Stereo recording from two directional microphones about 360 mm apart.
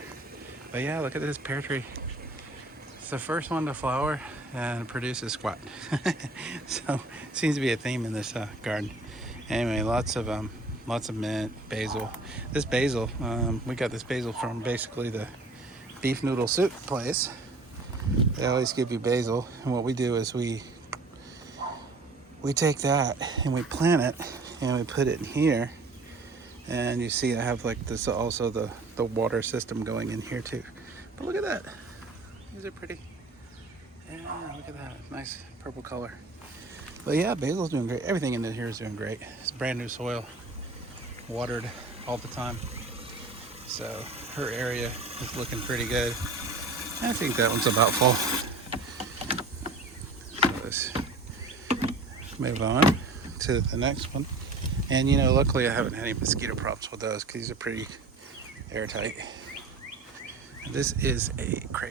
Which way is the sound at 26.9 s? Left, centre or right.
Right.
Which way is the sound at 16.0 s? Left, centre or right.
Right.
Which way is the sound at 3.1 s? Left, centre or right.
Centre.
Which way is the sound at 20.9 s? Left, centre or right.
Centre.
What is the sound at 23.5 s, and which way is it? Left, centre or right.
Speech, right.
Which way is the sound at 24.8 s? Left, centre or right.
Right.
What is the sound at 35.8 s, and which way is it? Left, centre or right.
Speech, centre.